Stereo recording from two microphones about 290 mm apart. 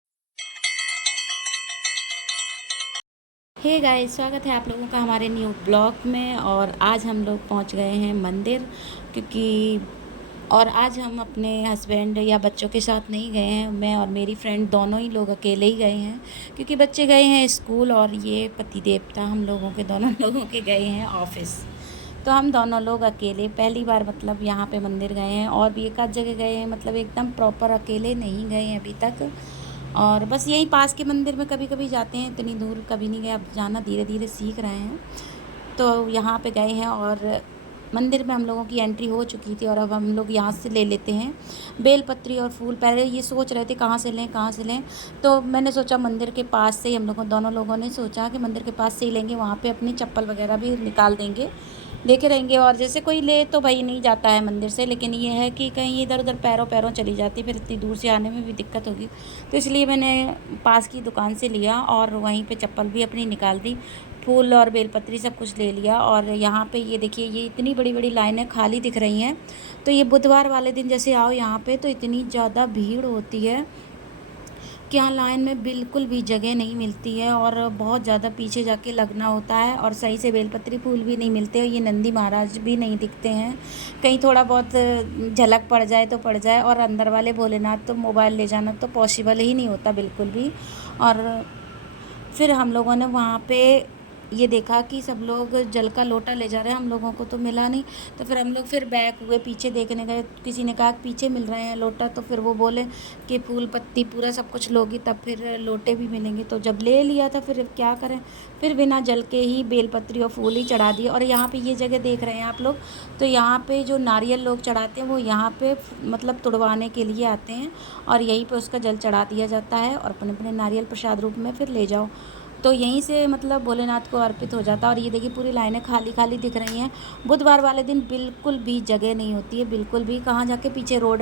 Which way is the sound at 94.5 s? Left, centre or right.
Right.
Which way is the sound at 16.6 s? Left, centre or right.
Right.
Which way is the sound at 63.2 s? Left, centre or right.
Centre.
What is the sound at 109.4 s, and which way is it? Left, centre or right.
A woman's voice, right.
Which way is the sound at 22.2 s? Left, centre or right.
Centre.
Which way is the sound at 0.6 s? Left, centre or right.
Centre.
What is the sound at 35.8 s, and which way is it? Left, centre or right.
A woman's voice, centre.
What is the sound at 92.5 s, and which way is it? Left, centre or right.
A man's voice, centre.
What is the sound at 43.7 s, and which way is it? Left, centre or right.
A woman's voice, centre.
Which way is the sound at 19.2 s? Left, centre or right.
Right.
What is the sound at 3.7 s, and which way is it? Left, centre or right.
Speech, right.